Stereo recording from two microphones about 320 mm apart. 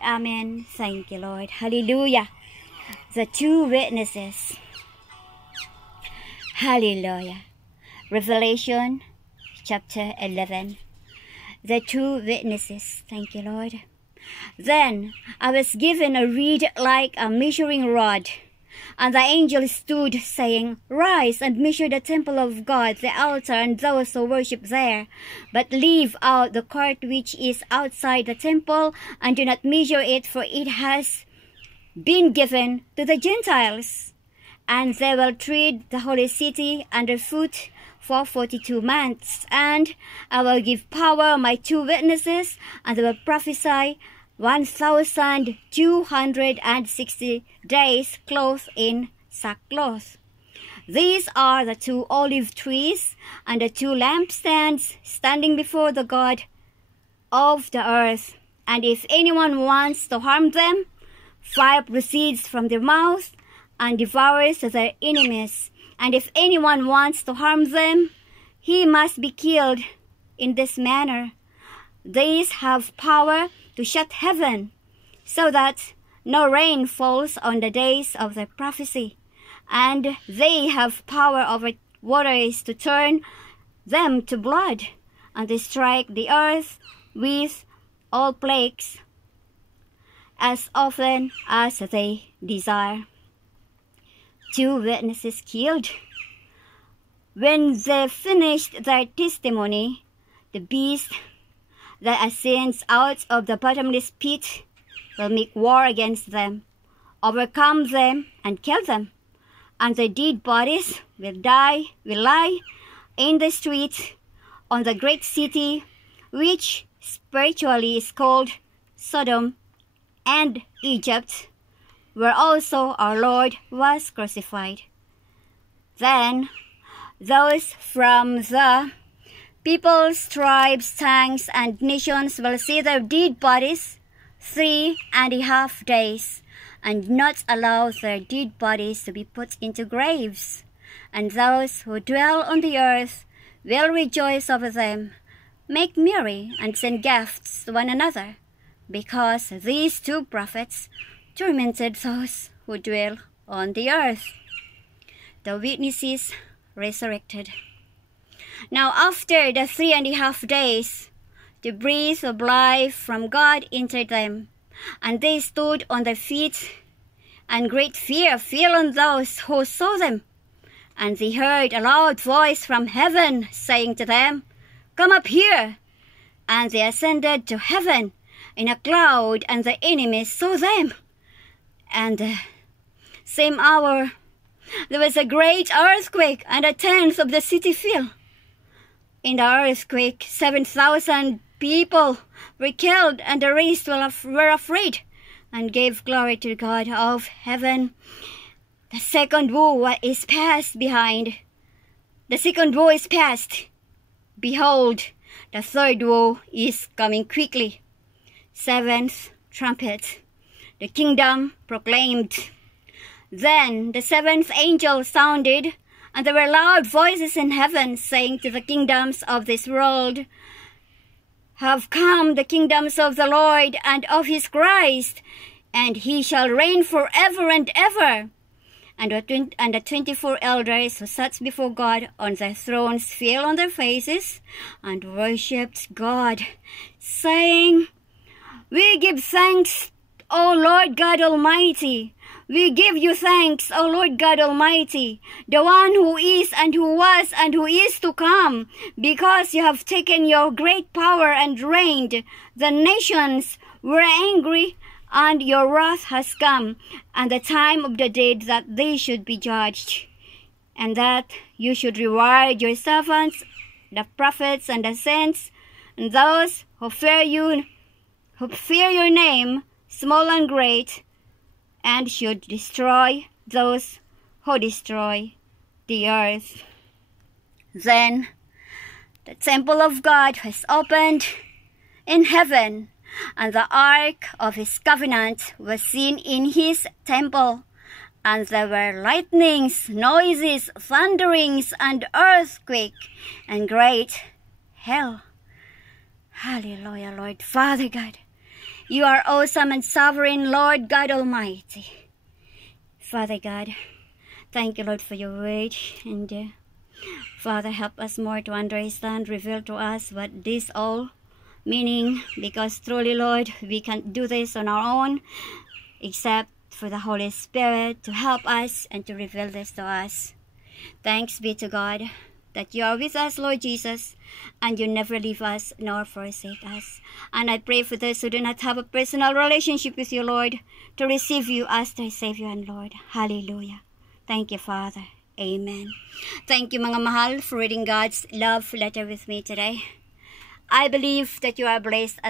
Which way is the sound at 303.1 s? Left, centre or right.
Centre.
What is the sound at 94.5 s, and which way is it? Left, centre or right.
A woman's voice, centre.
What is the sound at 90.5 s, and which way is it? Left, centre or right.
A woman's voice, centre.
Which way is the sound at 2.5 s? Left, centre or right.
Left.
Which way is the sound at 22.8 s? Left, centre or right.
Centre.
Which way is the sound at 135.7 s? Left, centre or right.
Centre.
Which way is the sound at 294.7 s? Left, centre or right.
Centre.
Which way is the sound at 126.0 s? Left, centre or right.
Centre.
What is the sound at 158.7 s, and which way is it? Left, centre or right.
Speech, centre.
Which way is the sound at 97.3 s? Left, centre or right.
Centre.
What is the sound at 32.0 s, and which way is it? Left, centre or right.
A woman's voice, centre.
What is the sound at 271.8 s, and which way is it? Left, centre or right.
A woman's voice, centre.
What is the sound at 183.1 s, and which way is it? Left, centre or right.
A woman's voice, centre.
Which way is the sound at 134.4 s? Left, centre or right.
Centre.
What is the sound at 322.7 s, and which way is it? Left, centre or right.
Speech, centre.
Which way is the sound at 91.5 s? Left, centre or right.
Centre.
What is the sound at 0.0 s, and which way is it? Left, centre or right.
A woman's voice, centre.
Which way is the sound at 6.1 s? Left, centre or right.
Centre.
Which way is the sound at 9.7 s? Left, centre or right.
Centre.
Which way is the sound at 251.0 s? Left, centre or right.
Centre.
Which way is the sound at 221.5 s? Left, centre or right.
Centre.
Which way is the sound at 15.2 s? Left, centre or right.
Centre.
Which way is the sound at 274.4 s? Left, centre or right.
Centre.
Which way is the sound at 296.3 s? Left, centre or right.
Centre.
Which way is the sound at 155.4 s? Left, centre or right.
Centre.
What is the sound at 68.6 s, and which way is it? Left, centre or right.
A woman's voice, centre.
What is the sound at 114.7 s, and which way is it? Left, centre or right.
A woman's voice, centre.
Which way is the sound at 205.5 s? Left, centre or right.
Centre.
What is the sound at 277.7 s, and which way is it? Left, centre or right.
A woman's voice, centre.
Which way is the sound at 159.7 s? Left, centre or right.
Centre.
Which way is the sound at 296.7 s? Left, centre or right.
Centre.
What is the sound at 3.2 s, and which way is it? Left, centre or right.
A woman's voice, centre.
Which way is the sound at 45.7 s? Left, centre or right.
Centre.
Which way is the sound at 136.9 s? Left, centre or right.
Centre.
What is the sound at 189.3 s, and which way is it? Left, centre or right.
Speech, centre.